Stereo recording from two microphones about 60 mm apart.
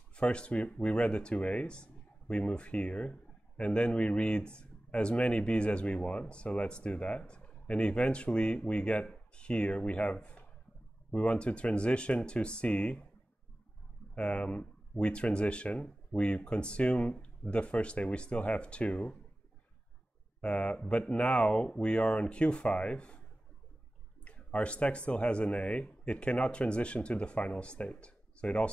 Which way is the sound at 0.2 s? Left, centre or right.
Centre.